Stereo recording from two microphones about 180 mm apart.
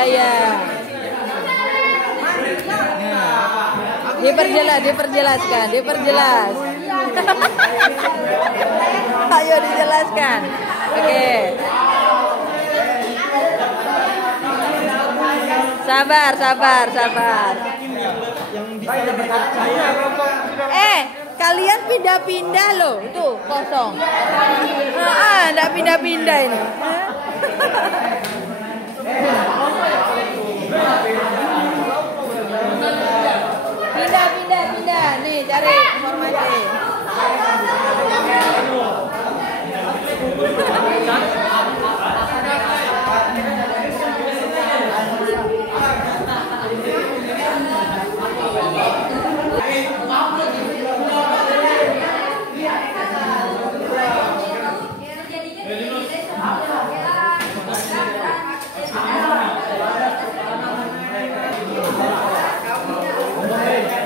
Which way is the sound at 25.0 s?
10° left (ahead or behind).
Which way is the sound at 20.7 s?
5° left (ahead or behind).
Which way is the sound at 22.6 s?
30° left (ahead or behind).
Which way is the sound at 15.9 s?
5° left (ahead or behind).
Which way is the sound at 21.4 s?
15° left (ahead or behind).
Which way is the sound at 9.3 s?
15° left (ahead or behind).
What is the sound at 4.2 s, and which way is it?
A woman's voice, 25° left (ahead or behind).